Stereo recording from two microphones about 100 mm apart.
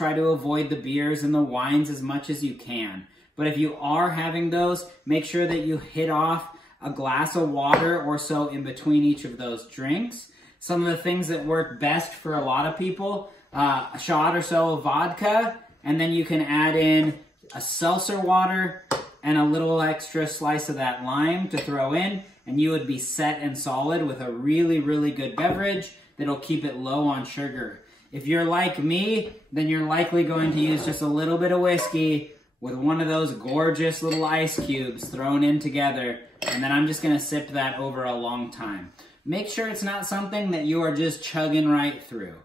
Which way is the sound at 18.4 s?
Centre (ahead or behind).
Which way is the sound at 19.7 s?
Centre (ahead or behind).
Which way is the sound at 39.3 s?
5° right (ahead or behind).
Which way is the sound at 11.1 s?
Centre (ahead or behind).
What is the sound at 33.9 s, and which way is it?
Speech, centre (ahead or behind).